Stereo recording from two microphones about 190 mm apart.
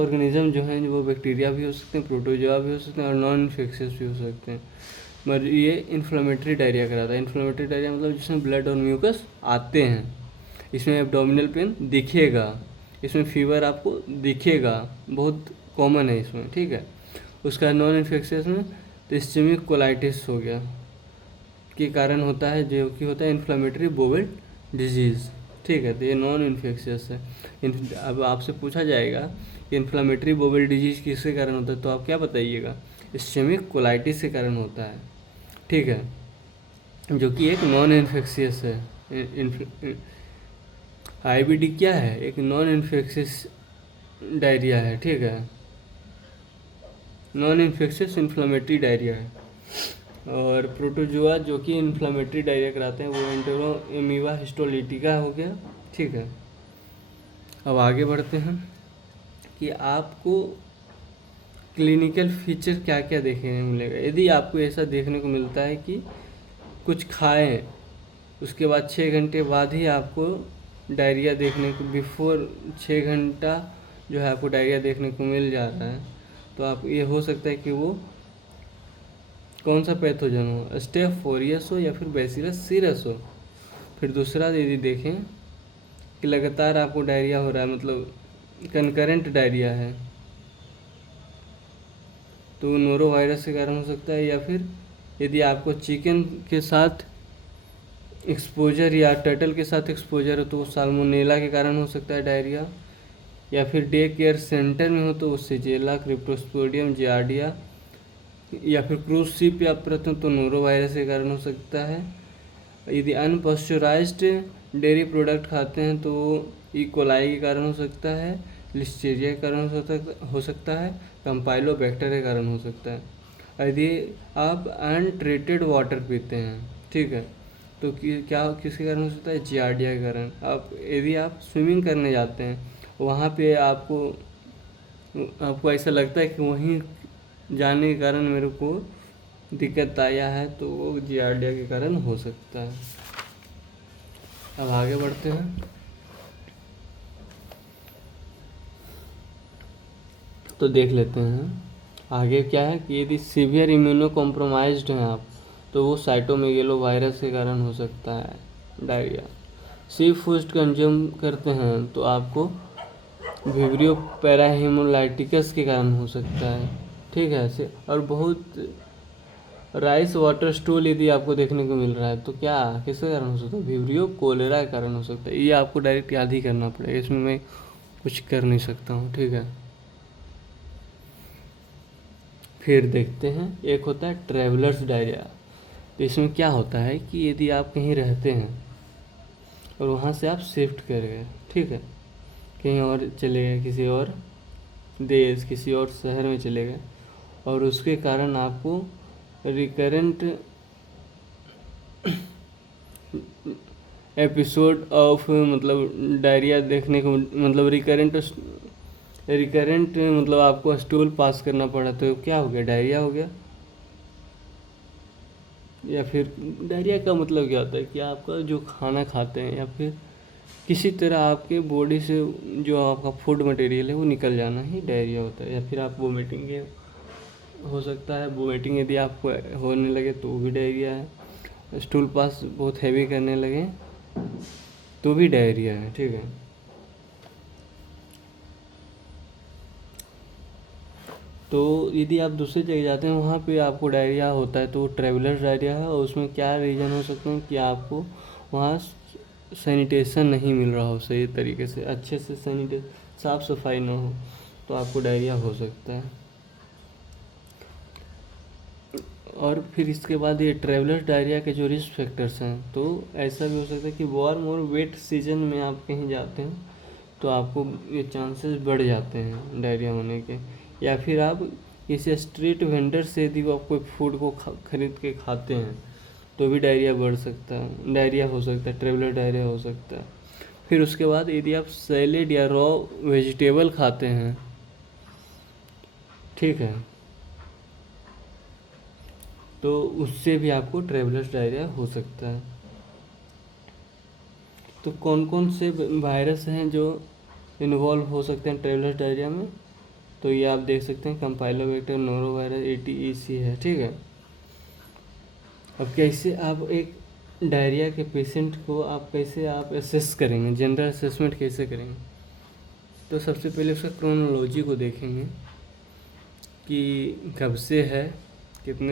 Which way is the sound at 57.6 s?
60° right (ahead or behind).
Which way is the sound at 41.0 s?
55° right (ahead or behind).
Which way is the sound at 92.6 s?
50° right (ahead or behind).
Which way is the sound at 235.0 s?
45° right (ahead or behind).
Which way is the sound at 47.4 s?
55° right (ahead or behind).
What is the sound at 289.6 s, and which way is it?
Speech, 40° right (ahead or behind).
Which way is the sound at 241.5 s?
35° right (ahead or behind).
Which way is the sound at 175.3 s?
50° right (ahead or behind).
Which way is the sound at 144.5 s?
50° right (ahead or behind).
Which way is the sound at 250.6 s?
45° right (ahead or behind).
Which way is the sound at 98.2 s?
50° right (ahead or behind).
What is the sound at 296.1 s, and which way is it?
Speech, 40° right (ahead or behind).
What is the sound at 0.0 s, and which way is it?
A man's voice, 40° right (ahead or behind).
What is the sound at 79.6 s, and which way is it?
A man's voice, 50° right (ahead or behind).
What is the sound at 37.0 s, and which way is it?
Speech, 55° right (ahead or behind).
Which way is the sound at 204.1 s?
45° right (ahead or behind).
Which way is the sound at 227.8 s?
35° right (ahead or behind).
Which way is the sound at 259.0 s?
45° right (ahead or behind).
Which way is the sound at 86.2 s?
50° right (ahead or behind).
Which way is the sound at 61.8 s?
60° right (ahead or behind).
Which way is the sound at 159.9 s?
25° right (ahead or behind).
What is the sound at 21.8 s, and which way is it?
Speech, 55° right (ahead or behind).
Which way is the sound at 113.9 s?
50° right (ahead or behind).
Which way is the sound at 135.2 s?
60° right (ahead or behind).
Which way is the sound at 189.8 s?
40° right (ahead or behind).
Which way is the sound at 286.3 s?
45° right (ahead or behind).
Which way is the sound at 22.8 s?
55° right (ahead or behind).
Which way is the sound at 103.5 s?
45° right (ahead or behind).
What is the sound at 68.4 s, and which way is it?
A man's voice, 55° right (ahead or behind).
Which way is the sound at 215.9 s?
40° right (ahead or behind).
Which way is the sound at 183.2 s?
30° right (ahead or behind).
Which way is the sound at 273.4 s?
40° right (ahead or behind).